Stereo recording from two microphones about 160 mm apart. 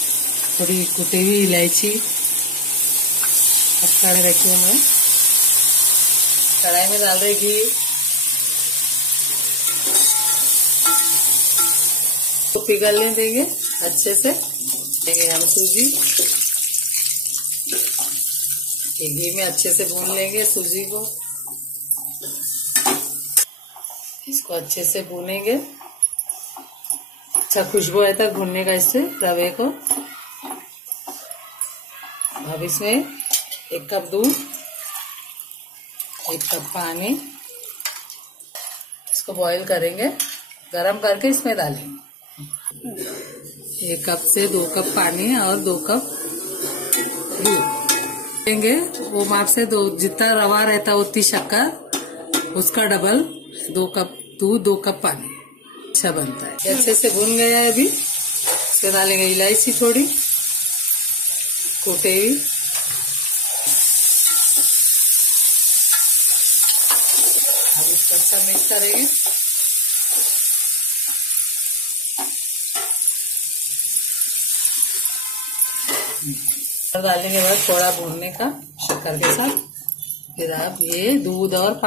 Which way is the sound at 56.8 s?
60° left (ahead or behind).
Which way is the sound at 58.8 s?
65° left (ahead or behind).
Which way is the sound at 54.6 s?
90° left.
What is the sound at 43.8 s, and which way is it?
Speech, 70° left (ahead or behind).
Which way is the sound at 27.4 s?
50° left (ahead or behind).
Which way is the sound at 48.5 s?
90° left.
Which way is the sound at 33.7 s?
40° left (ahead or behind).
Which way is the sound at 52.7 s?
90° left.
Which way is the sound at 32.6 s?
45° left (ahead or behind).